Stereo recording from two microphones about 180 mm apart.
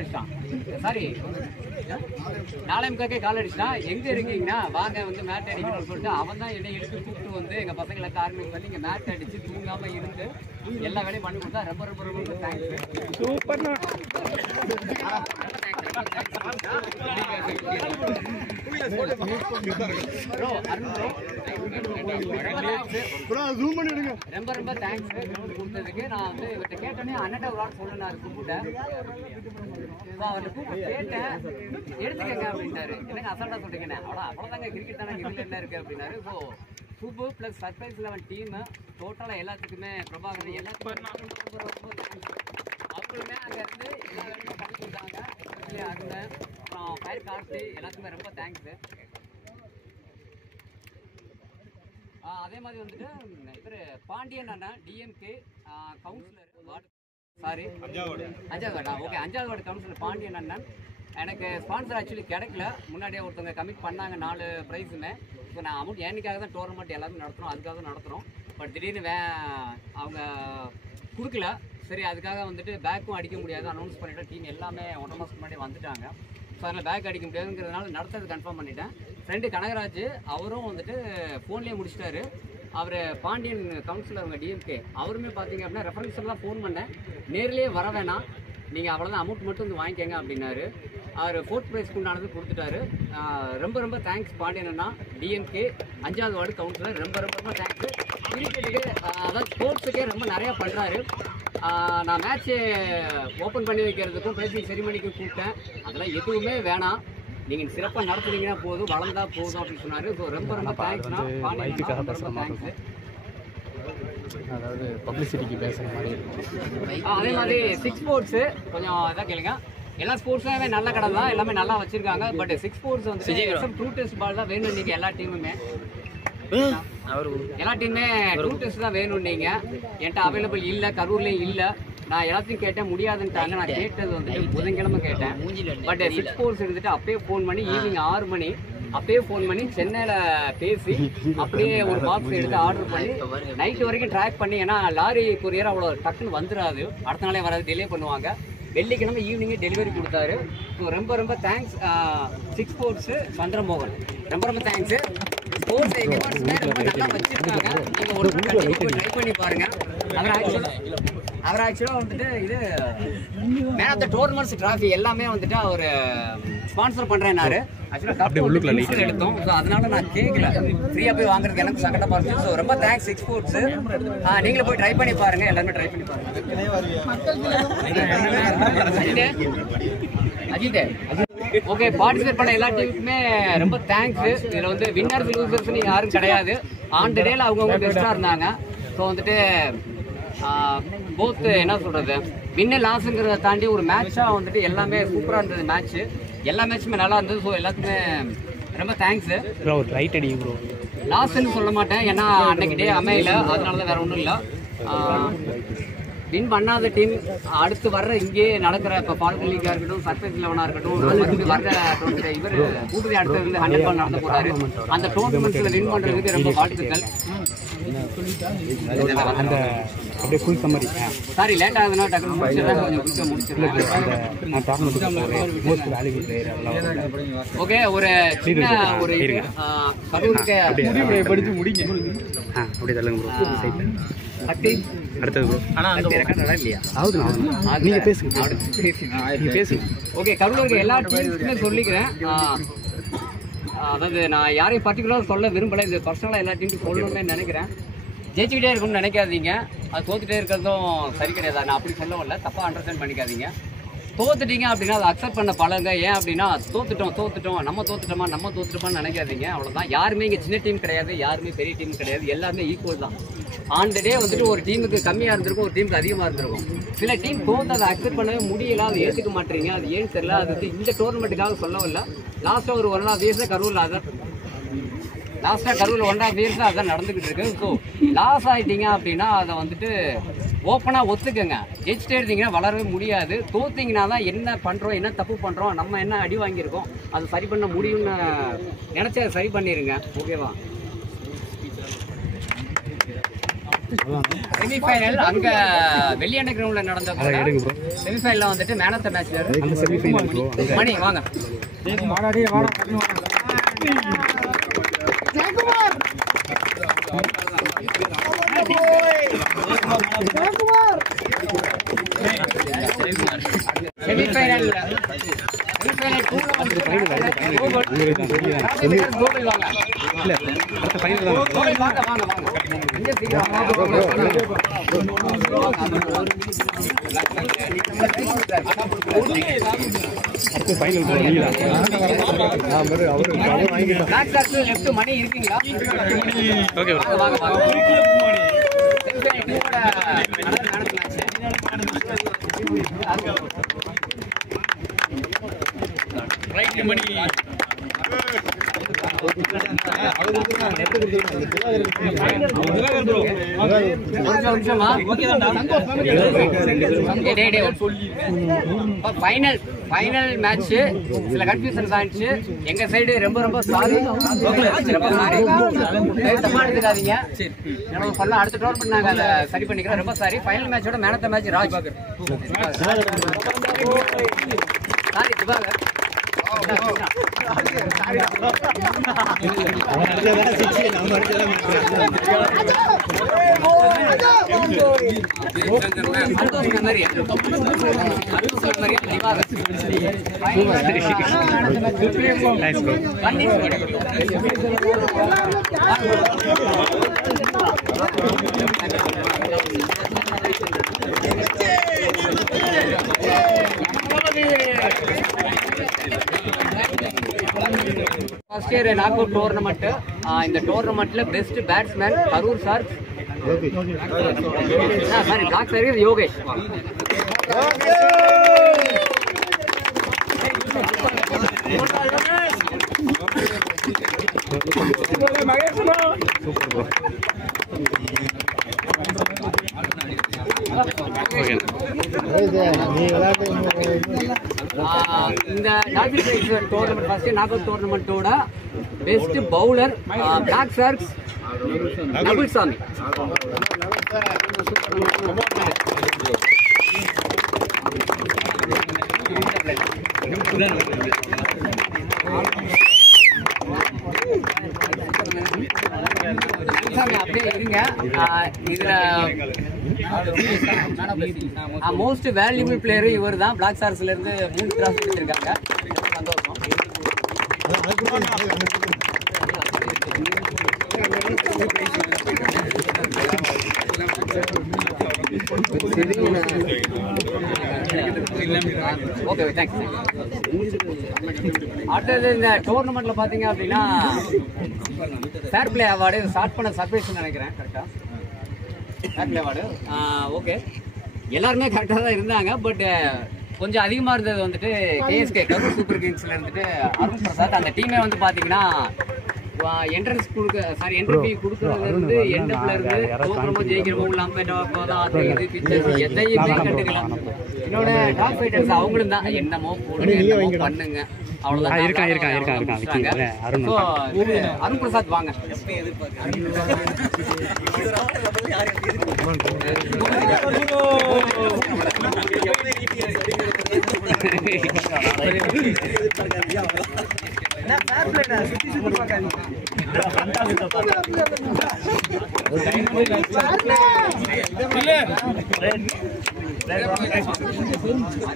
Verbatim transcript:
Sorry நாளை முக்காக்கே கால் அடிச்சுட்டான். எங்க இருக்கீங்கன்னா வாங்க வந்து மேட் அடிக்கணும்னு சொல்லிட்டு அவன் தான் என்னை எடுத்து கூப்பிட்டு வந்து எங்க பசங்களை கார்மிக் பண்ணி இங்க மேட் அடிச்சு தூங்காம இருந்து எல்லா வேலையும் பண்ணி கொடுத்தா ரொம்ப ரொம்ப ரொம்ப தேங்க்ஸ். சூப்பர். ரொம்ப ரொம்ப தேங்க்ஸ் கொடுத்ததுக்கு. நான் வந்து இவர்கிட்ட கேட்டோன்னே அண்ணன் ஒரு ஆள் சொல்லணும் கூப்பிட்டேன். அவர்கிட்ட கேட்டேன் எடுத்துக்கங்க அப்படின்ட்டாரு. எனக்கு அசால்ட்டா சொல்றீங்கண்ணே அவ்வளோ அவ்வளோதாங்க கிரிக்கெட் தானே இதுல என்ன இருக்கு அப்படின்னாரு. So super plus surprise eleven team டோட்டலா எல்லாத்துக்குமே பிரபாகரன் எல்லாத்துக்கும் அவங்களுமே அங்க இருந்து எல்லா வேலையும் பண்ணி கொடுத்தாங்க. அருண் அப்புறம் ஃபயர் கார்த்தி எல்லாத்துக்குமே ரொம்ப தேங்க்ஸ். அதே மாதிரி வந்துட்டு இவர் பாண்டியன் அண்ணா டிஎம்கே கவுன்சிலர் வார்டு சாரி அஞ்சாவது வார்டா ஓகே அஞ்சாவது வார்டு கவுன்சிலர் பாண்டியன் அண்ணன். எனக்கு ஸ்பான்சர் ஆக்சுவலி கிடைக்கல. முன்னாடியே ஒருத்தவங்க கமிட் பண்ணாங்க நாலு ப்ரைஸுமே. இப்போ நான் அமௌண்ட் ஏன்னிக்காக தான் டோர்னமெண்ட் எல்லாமே நடத்துகிறோம், அதுக்காக தான் நடத்துகிறோம். பட் திடீர்னு வே அவங்க கொடுக்கல. சரி அதுக்காக வந்துட்டு பேக்கும் அடிக்க முடியாது அனௌன்ஸ் பண்ணிவிட்டேன். டீம் எல்லாமே ஒன்றரை மாதத்துக்கு முன்னாடி வந்துட்டாங்க. ஸோ அதில் பேக் அடிக்க முடியாதுங்கிறதுனால நடத்துறது கன்ஃபார்ம் பண்ணிட்டேன். ஃப்ரெண்டு கனகராஜ் அவரும் வந்துட்டு ஃபோன்லேயே முடிச்சிட்டாரு. அவர் பாண்டியன் கவுன்சிலர் அவங்க டிஎம்கே அவருமே பார்த்தீங்க அப்படின்னா ரெஃபரன்ஸில் தான் ஃபோன் பண்ணேன். நேரிலேயே வர வேணாம் நீங்கள் அவ்வளோதான் அமௌண்ட் மட்டும் வந்து வாங்கிக்கங்க அப்படின்னாரு. அவர் ஃபோர்த் ப்ரைஸ்க்கு உண்டானது கொடுத்துட்டாரு. ரொம்ப ரொம்ப தேங்க்ஸ் பாண்டியனா டிஎம்கே அஞ்சாவது வார்டு கவுன்சிலர். ரொம்ப ரொம்ப ரொம்ப தேங்க்ஸு. கிரிக்கெட்டுக்கு அதாவது ஸ்போர்ட்ஸுக்கே ரொம்ப நிறையா பண்ணுறாரு. நான் மேட்ச்சு ஓப்பன் பண்ணி வைக்கிறதுக்கும் பேசிங் செரிமனிக்கும் கூப்பிட்டேன். அதெல்லாம் எதுவுமே வேணாம், நீங்கள் சிறப்பாக நடத்துனீங்கன்னா போதும், வளர்ந்தா போதும் அப்படின்னு சொன்னார். ஸோ ரொம்ப ரொம்ப தேங்க்ஸ்ண்ணா பாண்டியன், ரொம்ப தேங்க்ஸு. அதாவது பப்ளிசிட்டிக்கு பேசுகிற மாதிரி இருக்கும். அதே மாதிரி சிக்ஸ் ஸ்போர்ட்ஸு கொஞ்சம் இதாக கேளுங்க. எல்லா ஸ்போர்ட்ஸுமே நல்ல கடை தான், எல்லாமே நல்லா வச்சுருக்காங்க. பட் சிக்ஸ் ஸ்போர்ட்ஸ் வந்து டூ டெஸ்ட் பால் தான் வேணும் நீங்கள் எல்லா டீமுமே எல்லா டீமுமே டூ டெஸ்ட் தான் வேணும். நீங்கள் என்கிட்ட அவைலபிள் இல்லை, கரூர்லேயும் இல்லை. நான் எல்லாத்தையும் கேட்டேன், முடியாதுன்ட்டாங்க. நான் கேட்டது வந்துட்டு புதன்கிழமை கேட்டேன். பட் சிக்ஸ் ஸ்போர்ட்ஸ் இருந்துட்டு அப்பயே ஃபோன் பண்ணி ஈவினிங் ஆறு மணி அப்பயே ஃபோன் பண்ணி சென்னையில் பேசி அப்படியே ஒரு பாக்ஸ் எடுத்து ஆர்டர் பண்ணி நைட்டு வரைக்கும் ட்ராக் பண்ணி, ஏன்னா லாரி கொரியர் அவ்வளோ டக்குன்னு வந்துடாது, அடுத்த நாளே வராது, டிலே பண்ணுவாங்க. வெள்ளிக்கிழமை ஈவினிங்கே டெலிவரி கொடுத்தாரு. ஸோ ரொம்ப ரொம்ப தேங்க்ஸ் சிக்ஸ் ஸ்போர்ட்ஸு சந்திரமோகன், ரொம்ப ரொம்ப தேங்க்ஸு. ஸ்போர்ட்ஸ் எக்யூப்மெண்ட்ஸுமே ரொம்ப நல்லா வச்சுருக்காங்க. நீங்கள் ஒரு ட்ரை பண்ணி பாருங்கள். அவர் ஆக்சுவலாக அவர் ஆக்சுவலாக வந்துட்டு இது man of the tournaments trophy எல்லாமே வந்துட்டு அவர் ஸ்பான்சர் பண்ணுறேன்னாரு. ஆக்சுவலாக எடுத்தோம். ஸோ அதனால நான் கேட்கல, ஃப்ரீயாக போய் வாங்குறதுக்கு எனக்கு சங்கடமாக இருந்துச்சு. ஸோ ரொம்ப தேங்க்ஸ் சிக்ஸ் ஸ்போர்ட்ஸு. நீங்களும் போய் ட்ரை பண்ணி பாருங்கள், எல்லாருமே ட்ரை பண்ணி பாருங்கள். அஜித் ஓகே, பார்ட்டிசிபேட் பண்ண எல்லா டீமுக்குமே ரொம்ப தேங்க்ஸ். இதில் வந்து வின்னர்ஸ் லூசர்ஸ்னு யாரும் கிடையாது. ஆன் த டேல அவங்கவுங்க பெஸ்ட்டாக இருந்தாங்க. ஸோ வந்துட்டு போத் என்ன சொல்கிறது, வின்னு லாஸுங்கிறத தாண்டி ஒரு மேட்சாக வந்துட்டு எல்லாமே சூப்பராக இருந்தது. மேட்ச்சு எல்லா மேட்சுமே நல்லா இருந்தது. ஸோ எல்லாத்துக்குமே ரொம்ப தேங்க்ஸு. ரைட் அடி ப்ரோ லாஸ்ன்னு சொல்ல மாட்டேன், ஏன்னா அன்னைக்கு டே அமையல, அதனால தான் வேறு ஒன்றும் இல்லை. வின் பண்ணாத டீம் அடுத்து வர்ற இங்கே நடக்கிற இப்போ ஃபால்கன் லீக்காக இருக்கட்டும், சர்ஃபேஸ் லெவனாக இருக்கட்டும், வர்ற இவர் கூட்டணி அடுத்தது வந்து ஹண்ட்ரட் பால் நடந்து போகிறாரு. அந்த டோர்னமெண்ட்ஸில் வின் பண்ணுறதுக்கு ரொம்ப வாழ்த்துக்கள். சாரி லேட் ஆகுதுன்னா டக்குனு முடிச்சிடலாம், கொஞ்சம் குயிக்காக முடிச்சிடலாம். ஓகே, ஒரு சின்ன ஒரு கரூருக்கு படித்து முடிங்க. அப்படி சொல்லுங்க சக்தி. அடுத்தது ஓகே, கரூருக்கு எல்லா டீம்ஸுமே சொல்லிக்கிறேன். அதாவது நான் யாரையும் பர்டிகுலராக சொல்ல விரும்பலை, இது பர்சனலாக எல்லா டீமுக்கும் சொல்லணும்னு நினைக்கிறேன். ஜெயிச்சுக்கிட்டே இருக்கும்னு நினைக்காதீங்க, அது தோத்துட்டே இருக்கிறதும் சரி கிடையாது. நான் அப்படி சொல்ல வரல, தப்பாக அண்டர்ஸ்டாண்ட் பண்ணிக்காதீங்க. தோத்துட்டீங்க அப்படின்னா அதை அக்செப்ட் பண்ண பழங்க. ஏன் அப்படின்னா தோத்துட்டோம் தோத்துட்டோம் நம்ம தோத்துட்டோமா நம்ம தோத்துட்டோமான்னு நினைக்காதீங்க, அவ்வளோதான். யாருமே இங்கே சின்ன டீம் கிடையாது, யாருமே பெரிய டீம் கிடையாது, எல்லாருமே ஈக்குவல் தான். ஆன் த டே வந்துட்டு ஒரு டீமுக்கு கம்மியாக இருந்திருக்கும், ஒரு டீமுக்கு அதிகமாக இருந்திருக்கும். சில டீம் தோத்து அதை அக்செப்ட் பண்ணவே முடியல, அதை ஏற்றுக்க மாட்டேறீங்க. அது ஏன்னு தெரியல. அது இந்த டோர்னமெண்ட்டுக்காக சொல்லவில்லை. லாஸ்ட்டாக ஒரு ஒன் ஆஃப் இயர்ஸாக கரூரில் அதை லாஸ்ட்டாக கரூரில் ஒன் ஆஃப் இயர்ஸாக அதான் நடந்துக்கிட்டு இருக்கு. ஸோ லாஸ் ஆகிட்டீங்க அப்படின்னா அதை வந்துட்டு ஓப்பனாக ஒத்துக்குங்க. ஜெயிச்சுட்டே இருந்தீங்கன்னா வளரவே முடியாது. தோற்றிங்கன்னா தான் என்ன பண்ணுறோம், என்ன தப்பு பண்ணுறோம், நம்ம என்ன அடி வாங்கியிருக்கோம், அதை சரி பண்ண முடியும்னு நினச்சி அதை சரி பண்ணிடுங்க. ஓகேவா? செமிஃபைனல் அங்கே வெள்ளியண்ண கிரவுண்டில் நடந்த செமிஃபைனலில் வந்துட்டு மேன் ஆஃப் த மேட்ச் மணி வாங்க செமிஃபைனல் மணி இருக்கீங்களா? ஃபைனல் ஃபைனல் மேட்ச் சில கன்ஃபியூஷன்ஸ் ஆயிடுச்சு. எங்க சைடு ரொம்ப ரொம்ப சாரி, ரொம்ப சாரி, தப்பா எடுத்துக்காதீங்க. பண்ண அடுத்த டோர்னமெண்ட் நாங்க அதை சரி பண்ணிக்கிறோம். ரொம்ப சாரி. ஃபைனல் மேட்சோட man of the match Raj sorry Diwakar. First year knock out tournament. இந்த டோர்னமெண்ட்ல best batsman Karur sir sorry black service Yogesh. இந்த dolphin price tournament first knock out டோர்னமெண்டோட best bowler black sharks Nakulsamy. அப்படியே இருங்க. இதுல மோஸ்ட் வேல்யூபிள் பிளேயர் இவர் தான். Black ஸ்டார்ஸ்ல இருந்து மூணு கிராஸ் எடுத்திருக்காங்க. சந்தோஷம். Okay thanks. அடுத்தது இந்த டோர்னமெண்ட்ல பாத்தீங்க அப்படின்னா ஃபேர் பிளே அவார்டு ஸ்டார்ட் பண்ண சர்ப்ரைஸ் நினைக்கிறேன். கரெக்டா ஃபேர் பிளே அவார்டு ஓகே எல்லாருமே கரெக்டாக தான் இருந்தாங்க. பட் கொஞ்சம் அதிகமாக இருந்தது வந்துட்டு கேஎஸ்கே கரூர் சூப்பர் கிங்ஸ்ல இருந்துட்டு அருண் பிரசாத். அந்த டீமே வந்து பார்த்தீங்கன்னா என்ட்ரன்ஸ் கொடுக்க சாரி என்ட்ரி கொடுக்கறதுல இருந்து எண்டப்ல இருந்து தோக்குறமோ ஜெயிக்கிறமோ இல்லாம இது பிச்சர்ஸ் எதையுமே கண்டுக்கலாம். என்னோட டாப் ஃபைட்டர்ஸ் அவங்களும் தான் என்னமோ போடுங்க என்னமோ பண்ணுங்க அவ்வளவுதான். இருக்கான் இருக்கான் இருக்கான் இருக்கான் அருண் அருண் பிரசாத் வாங்க.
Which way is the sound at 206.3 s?
10° right (ahead or behind).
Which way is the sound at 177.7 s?
75° left (ahead or behind).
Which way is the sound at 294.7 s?
5° right (ahead or behind).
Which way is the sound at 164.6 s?
20° left (ahead or behind).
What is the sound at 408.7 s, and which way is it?
A man's voice, 5° right (ahead or behind).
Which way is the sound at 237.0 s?
5° left (ahead or behind).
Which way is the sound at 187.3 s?
10° left (ahead or behind).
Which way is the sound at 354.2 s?
20° right (ahead or behind).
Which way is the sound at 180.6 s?
Centre (ahead or behind).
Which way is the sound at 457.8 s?
15° right (ahead or behind).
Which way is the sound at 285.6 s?
30° right (ahead or behind).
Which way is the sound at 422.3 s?
30° left (ahead or behind).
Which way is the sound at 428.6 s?
25° left (ahead or behind).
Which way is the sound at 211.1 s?
10° right (ahead or behind).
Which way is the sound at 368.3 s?
5° right (ahead or behind).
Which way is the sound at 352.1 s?
50° right (ahead or behind).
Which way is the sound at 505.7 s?
25° right (ahead or behind).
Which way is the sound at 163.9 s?
35° left (ahead or behind).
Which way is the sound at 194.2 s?
15° right (ahead or behind).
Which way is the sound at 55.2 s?
5° right (ahead or behind).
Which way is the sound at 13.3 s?
40° right (ahead or behind).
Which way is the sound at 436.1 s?
60° left (ahead or behind).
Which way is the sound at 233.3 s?
35° left (ahead or behind).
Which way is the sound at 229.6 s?
25° left (ahead or behind).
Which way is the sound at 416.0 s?
10° left (ahead or behind).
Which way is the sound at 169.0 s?
70° left (ahead or behind).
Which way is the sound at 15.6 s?
80° left.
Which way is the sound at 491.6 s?
40° right (ahead or behind).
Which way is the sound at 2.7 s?
5° right (ahead or behind).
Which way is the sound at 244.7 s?
30° left (ahead or behind).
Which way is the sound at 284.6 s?
15° right (ahead or behind).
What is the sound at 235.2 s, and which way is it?
Speech, 15° left (ahead or behind).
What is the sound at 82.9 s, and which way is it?
Speech, 25° left (ahead or behind).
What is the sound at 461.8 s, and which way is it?
Speech, 15° right (ahead or behind).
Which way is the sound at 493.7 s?
5° left (ahead or behind).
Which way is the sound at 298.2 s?
15° right (ahead or behind).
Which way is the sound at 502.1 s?
40° right (ahead or behind).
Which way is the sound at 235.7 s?
10° right (ahead or behind).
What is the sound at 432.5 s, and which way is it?
Speech, 50° right (ahead or behind).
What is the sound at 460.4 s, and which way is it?
Speech, 50° left (ahead or behind).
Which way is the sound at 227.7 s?
5° right (ahead or behind).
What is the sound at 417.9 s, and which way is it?
Run, 40° right (ahead or behind).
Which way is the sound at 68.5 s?
5° right (ahead or behind).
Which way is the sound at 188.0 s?
10° left (ahead or behind).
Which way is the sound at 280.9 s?
5° left (ahead or behind).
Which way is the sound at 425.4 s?
40° right (ahead or behind).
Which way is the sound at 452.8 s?
50° left (ahead or behind).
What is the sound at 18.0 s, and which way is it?
Speech, 30° right (ahead or behind).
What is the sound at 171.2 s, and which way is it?
Speech, 40° left (ahead or behind).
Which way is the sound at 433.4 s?
45° right (ahead or behind).